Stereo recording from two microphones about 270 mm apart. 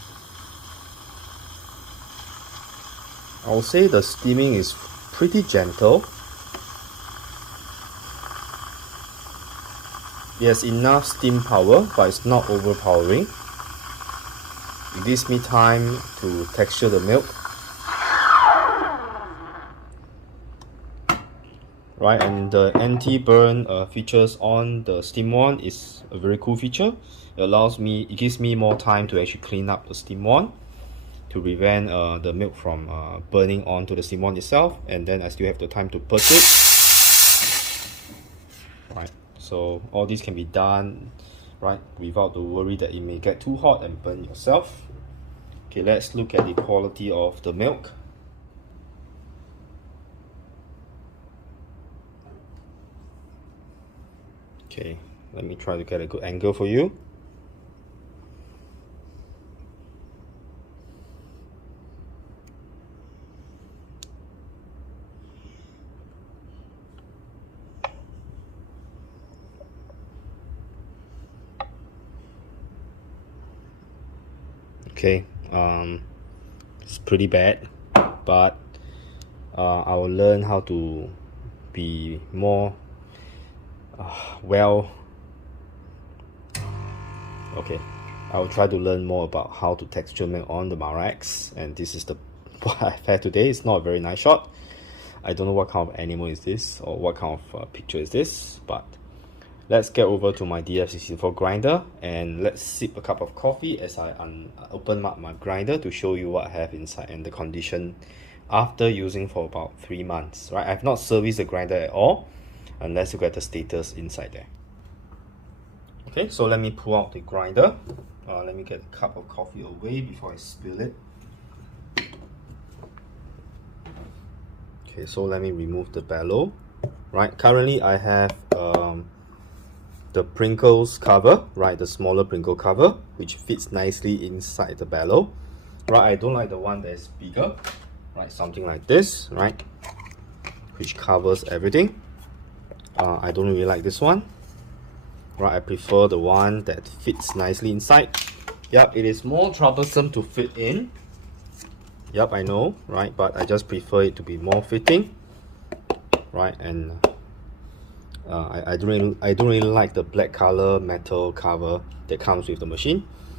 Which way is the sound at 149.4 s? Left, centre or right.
Right.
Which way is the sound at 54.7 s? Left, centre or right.
Left.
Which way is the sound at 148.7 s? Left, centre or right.
Right.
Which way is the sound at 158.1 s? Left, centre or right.
Centre.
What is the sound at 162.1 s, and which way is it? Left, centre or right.
Speech, centre.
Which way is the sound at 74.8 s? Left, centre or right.
Left.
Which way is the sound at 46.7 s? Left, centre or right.
Right.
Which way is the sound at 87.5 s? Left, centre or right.
Centre.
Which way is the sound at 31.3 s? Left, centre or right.
Right.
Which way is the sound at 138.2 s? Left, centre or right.
Right.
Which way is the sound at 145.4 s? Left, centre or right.
Centre.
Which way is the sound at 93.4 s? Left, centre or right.
Centre.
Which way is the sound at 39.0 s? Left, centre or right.
Right.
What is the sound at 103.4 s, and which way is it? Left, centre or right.
Speech, centre.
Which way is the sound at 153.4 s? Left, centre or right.
Centre.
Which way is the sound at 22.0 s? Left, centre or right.
Centre.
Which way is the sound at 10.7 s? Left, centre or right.
Right.